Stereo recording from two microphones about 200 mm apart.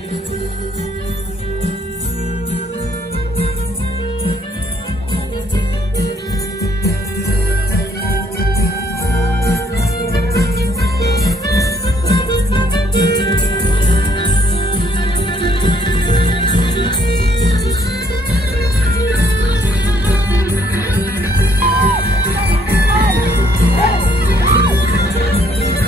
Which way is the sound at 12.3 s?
20° left (ahead or behind).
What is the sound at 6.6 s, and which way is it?
Music, 55° left (ahead or behind).